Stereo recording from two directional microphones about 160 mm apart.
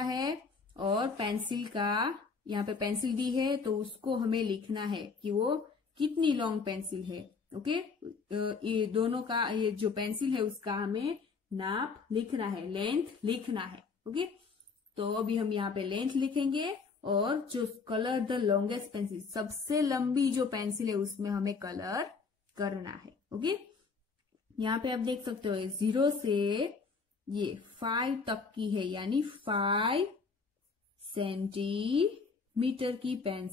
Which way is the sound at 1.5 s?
25° right (ahead or behind).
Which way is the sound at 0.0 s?
25° right (ahead or behind).